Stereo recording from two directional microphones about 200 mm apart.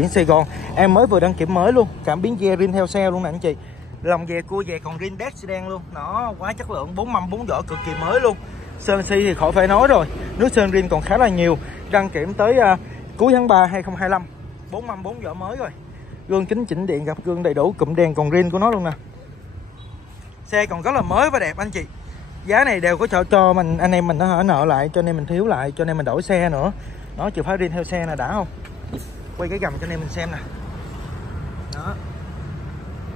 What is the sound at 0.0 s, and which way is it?
Speech, centre (ahead or behind).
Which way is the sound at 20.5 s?
5° right (ahead or behind).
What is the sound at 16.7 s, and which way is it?
Speech, 10° right (ahead or behind).